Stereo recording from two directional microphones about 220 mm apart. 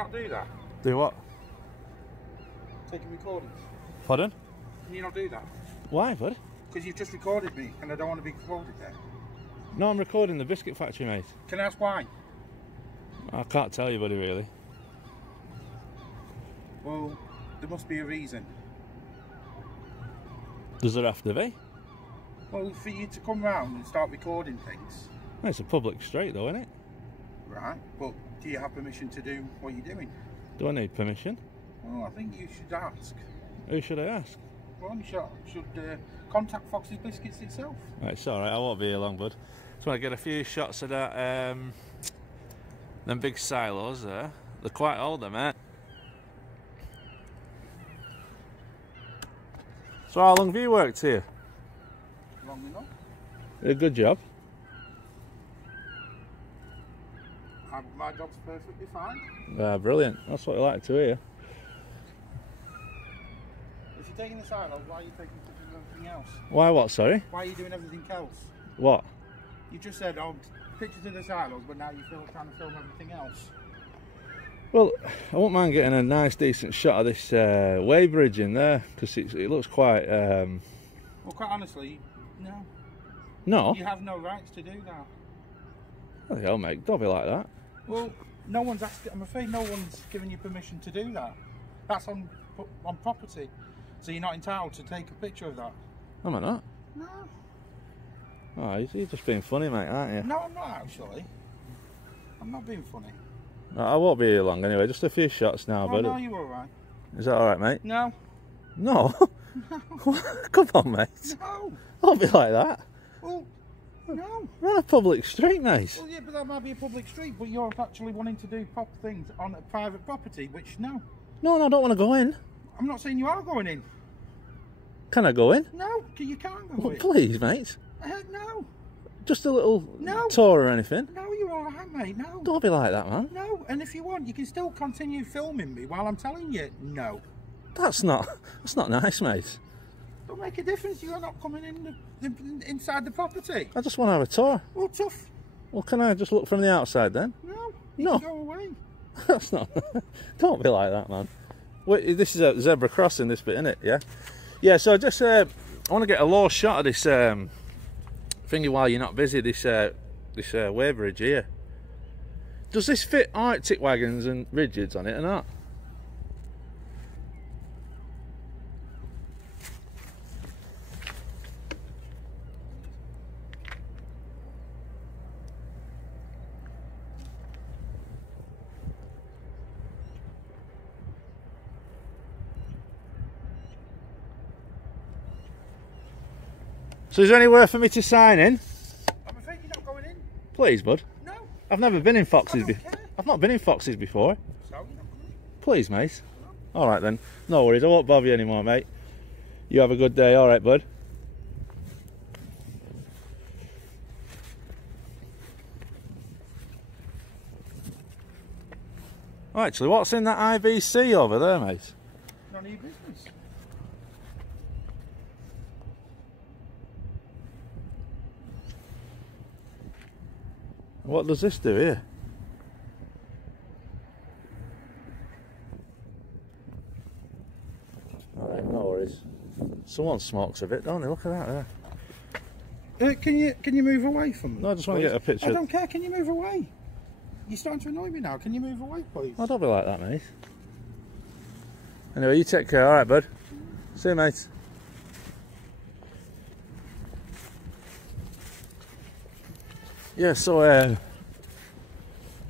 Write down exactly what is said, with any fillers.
Can't do that. Do what? Taking recordings. Pardon? Can you not do that? Why, bud? Because you've just recorded me and I don't want to be recorded there. No, I'm recording the biscuit factory, mate. Can I ask why? I can't tell you, buddy, really. Well, there must be a reason. Does there have to be? Well, for you to come round and start recording things. Well, it's a public street though, isn't it? Right, but do you have permission to do what you're doing? Do I need permission? Well, I think you should ask. Who should I ask? Well, you should, should uh, contact Fox's Biscuits itself. Right, it's alright, I won't be here long, bud. Just want to get a few shots of that, um, them big silos there. They're quite old, them, mate. So how long have you worked here? Long enough. A good job. I, my job's perfectly fine. Ah, brilliant. That's what I like to hear. If you're taking the silos, why are you taking everything else? Why what, sorry? Why are you doing everything else? What? You just said, oh, pictures of the silos, but now you're trying to film everything else. Well, I won't mind getting a nice, decent shot of this uh, weighbridge in there, because it looks quite... Um... Well, quite honestly, no. No? You have no rights to do that. What the hell, mate? Don't be like that. Well, no one's asked... I'm afraid no one's given you permission to do that. That's on on property. So you're not entitled to take a picture of that. Am I not? No. Oh, you're just being funny, mate, aren't you? No, I'm not actually. I'm not being funny. No, I won't be here long anyway, just a few shots now, oh, bud. No, you're alright. Is that alright, mate? No. No? No. Come on, mate. No. Don't be like that. Well, no. We're on a public street, mate. Well, yeah, but that might be a public street, but you're actually wanting to do pop things on a private property, which, no. No, no, I don't want to go in. I'm not saying you are going in. Can I go in? No, you can't go well, in. Please, mate. Uh, no. Just a little no. tour or anything? No, you're alright, mate, no. Don't be like that, man. No, and if you want, you can still continue filming me while I'm telling you no. That's not, that's not nice, mate. Don't make a difference, you're not coming in the, the, inside the property. I just want to have a tour. Well, tough. Well, can I just look from the outside then? No, you no. can go away. That's not, don't be like that, man. Wait, this is a zebra crossing, this bit, isn't it? Yeah? Yeah, so I just, uh, I want to get a low shot of this, um, thingy while you're not busy, this uh, this uh, weighbridge here. Does this fit Arctic wagons and rigids on it or not? So is there anywhere for me to sign in? I'm afraid you're not going in. Please, bud. No. I've never been in Fox's before. I've not been in Fox's before. So you're not going in. Please, mate. No. Alright then. No worries, I won't bother you anymore, mate. You have a good day, alright, bud. Oh, actually, what's in that I B C over there, mate? None of your business. What does this do here? Alright, no worries. Someone smokes a bit, don't they? Look at that there. Uh, can you can you move away from me? No, I just want please? to get a picture. I don't care, can you move away? You're starting to annoy me now, can you move away, please? Oh, don't be like that, mate. Anyway, you take care, alright, bud. See you, mate. Yeah, so uh,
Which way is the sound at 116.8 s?
45° right (ahead or behind).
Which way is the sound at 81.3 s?
10° right (ahead or behind).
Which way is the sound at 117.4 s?
20° right (ahead or behind).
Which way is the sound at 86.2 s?
30° left (ahead or behind).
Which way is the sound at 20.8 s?
30° left (ahead or behind).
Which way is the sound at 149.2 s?
20° left (ahead or behind).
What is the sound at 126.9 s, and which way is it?
Speech, 20° left (ahead or behind).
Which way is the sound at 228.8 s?
20° left (ahead or behind).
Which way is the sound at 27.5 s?
5° left (ahead or behind).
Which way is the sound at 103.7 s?
20° left (ahead or behind).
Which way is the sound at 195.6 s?
30° left (ahead or behind).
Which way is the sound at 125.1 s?
20° left (ahead or behind).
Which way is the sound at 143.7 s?
20° left (ahead or behind).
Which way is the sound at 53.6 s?
35° left (ahead or behind).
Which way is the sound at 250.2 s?
15° left (ahead or behind).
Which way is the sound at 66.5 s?
35° left (ahead or behind).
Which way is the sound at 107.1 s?
15° left (ahead or behind).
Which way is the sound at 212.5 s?
45° left (ahead or behind).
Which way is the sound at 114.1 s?
5° left (ahead or behind).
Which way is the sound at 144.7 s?
5° left (ahead or behind).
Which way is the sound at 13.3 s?
30° left (ahead or behind).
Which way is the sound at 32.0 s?
Centre (ahead or behind).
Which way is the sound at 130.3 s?
20° left (ahead or behind).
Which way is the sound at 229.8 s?
15° left (ahead or behind).